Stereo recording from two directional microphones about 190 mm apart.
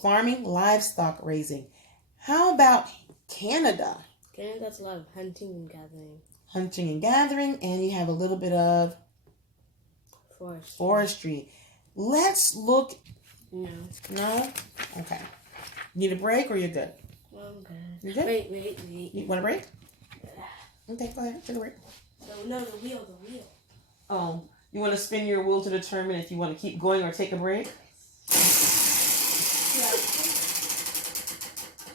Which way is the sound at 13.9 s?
50° left (ahead or behind).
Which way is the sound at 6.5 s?
50° left (ahead or behind).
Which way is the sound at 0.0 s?
50° left (ahead or behind).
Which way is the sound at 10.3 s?
45° left (ahead or behind).